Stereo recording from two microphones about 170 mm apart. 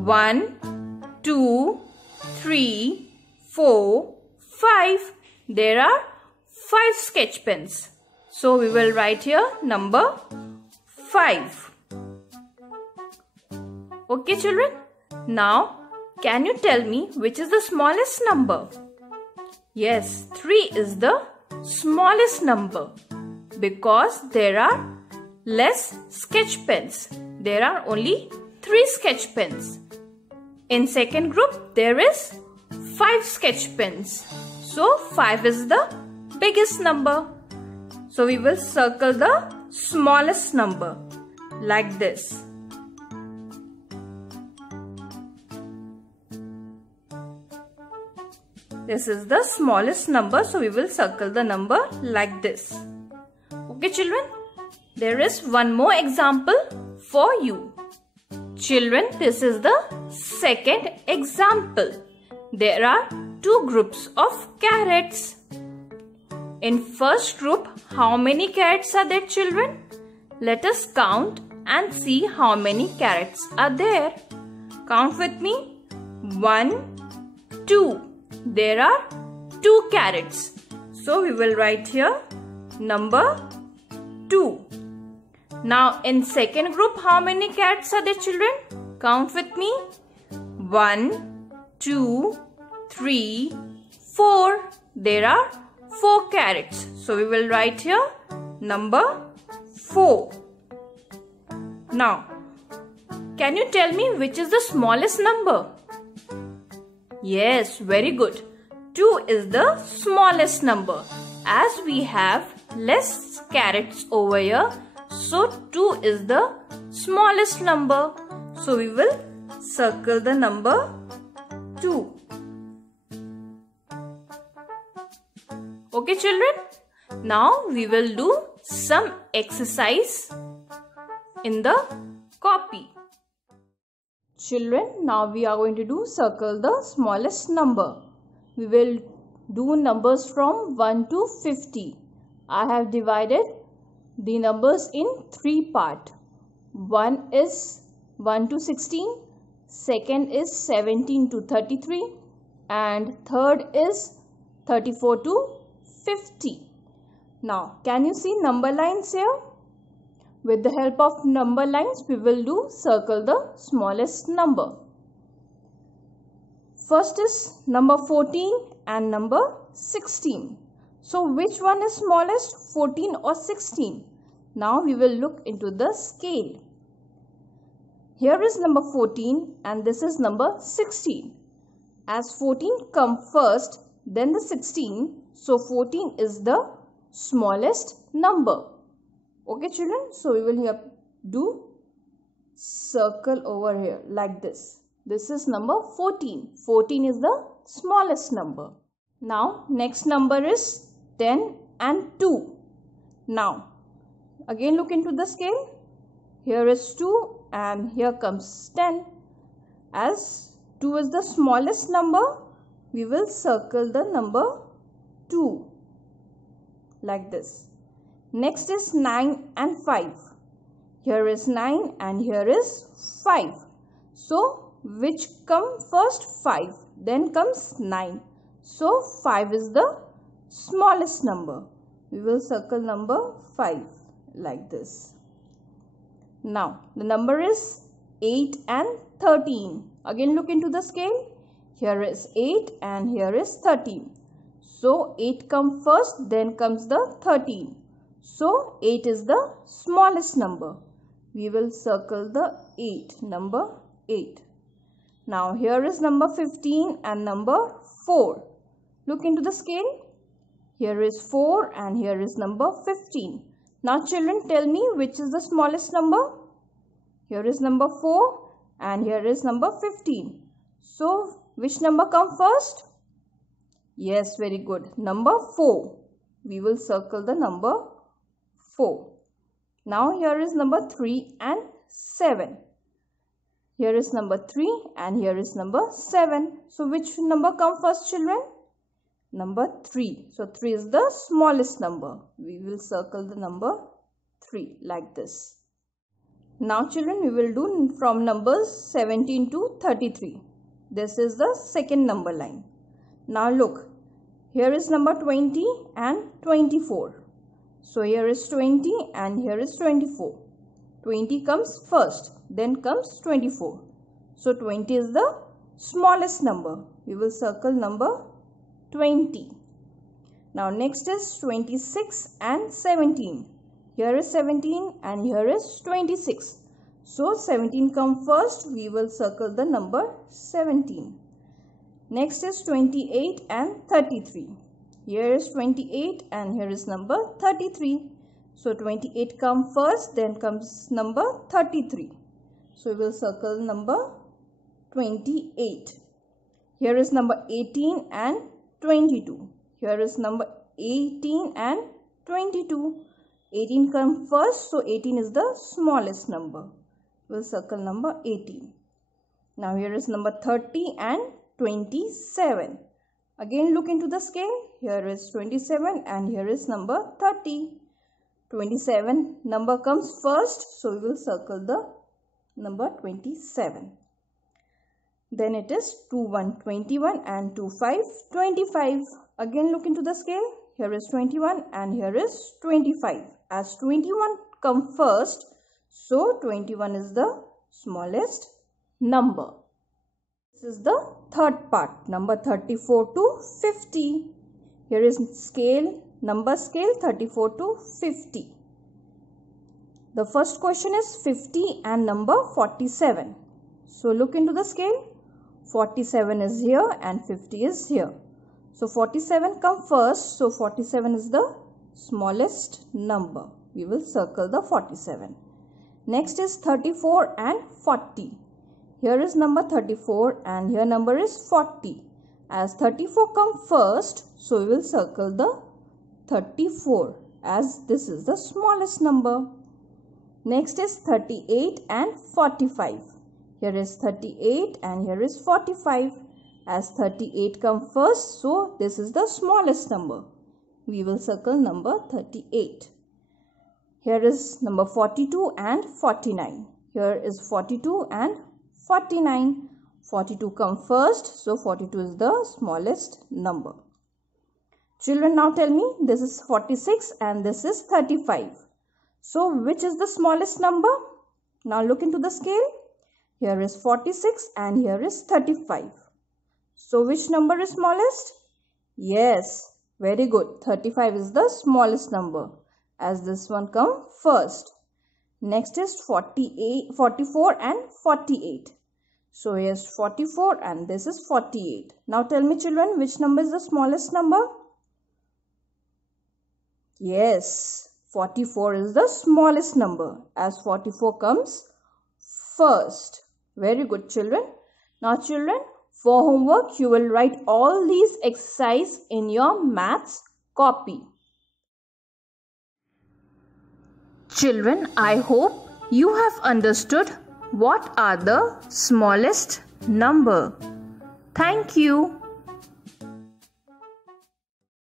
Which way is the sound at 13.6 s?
Centre (ahead or behind).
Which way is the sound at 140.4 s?
Centre (ahead or behind).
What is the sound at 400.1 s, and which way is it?
A woman's voice, 20° right (ahead or behind).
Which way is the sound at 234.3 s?
15° right (ahead or behind).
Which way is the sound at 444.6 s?
15° right (ahead or behind).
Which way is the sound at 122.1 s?
Centre (ahead or behind).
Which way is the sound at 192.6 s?
25° right (ahead or behind).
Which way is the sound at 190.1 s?
20° right (ahead or behind).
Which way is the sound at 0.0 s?
5° left (ahead or behind).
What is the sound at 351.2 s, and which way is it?
A woman's voice, 5° right (ahead or behind).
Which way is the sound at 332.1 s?
10° right (ahead or behind).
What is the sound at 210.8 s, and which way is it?
A woman's voice, 10° right (ahead or behind).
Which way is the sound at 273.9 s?
5° right (ahead or behind).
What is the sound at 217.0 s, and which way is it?
A woman's voice, 10° right (ahead or behind).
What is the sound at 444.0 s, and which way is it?
Speech, 15° right (ahead or behind).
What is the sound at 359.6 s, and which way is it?
A woman's voice, 10° right (ahead or behind).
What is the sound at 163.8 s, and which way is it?
A woman's voice, centre (ahead or behind).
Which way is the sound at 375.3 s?
5° right (ahead or behind).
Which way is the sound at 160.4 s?
5° left (ahead or behind).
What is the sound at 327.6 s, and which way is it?
A woman's voice, 15° right (ahead or behind).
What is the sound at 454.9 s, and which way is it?
Speech, 20° right (ahead or behind).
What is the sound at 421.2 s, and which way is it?
A woman's voice, 20° right (ahead or behind).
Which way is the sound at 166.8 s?
5° right (ahead or behind).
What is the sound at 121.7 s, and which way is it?
Speech, 20° right (ahead or behind).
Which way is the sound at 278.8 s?
10° right (ahead or behind).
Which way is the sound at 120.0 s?
15° right (ahead or behind).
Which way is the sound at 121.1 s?
Centre (ahead or behind).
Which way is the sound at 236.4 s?
5° right (ahead or behind).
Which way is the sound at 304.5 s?
10° right (ahead or behind).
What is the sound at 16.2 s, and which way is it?
A woman's voice, centre (ahead or behind).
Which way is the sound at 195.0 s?
5° right (ahead or behind).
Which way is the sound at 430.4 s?
20° right (ahead or behind).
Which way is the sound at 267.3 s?
5° right (ahead or behind).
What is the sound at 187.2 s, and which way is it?
A woman's voice, centre (ahead or behind).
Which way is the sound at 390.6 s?
5° right (ahead or behind).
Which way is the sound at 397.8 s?
15° right (ahead or behind).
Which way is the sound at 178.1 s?
Centre (ahead or behind).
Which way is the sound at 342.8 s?
30° right (ahead or behind).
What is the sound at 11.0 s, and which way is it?
Music, centre (ahead or behind).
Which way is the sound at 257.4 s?
10° right (ahead or behind).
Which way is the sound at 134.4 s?
Centre (ahead or behind).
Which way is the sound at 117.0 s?
Centre (ahead or behind).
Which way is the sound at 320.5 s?
10° right (ahead or behind).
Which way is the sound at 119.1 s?
Centre (ahead or behind).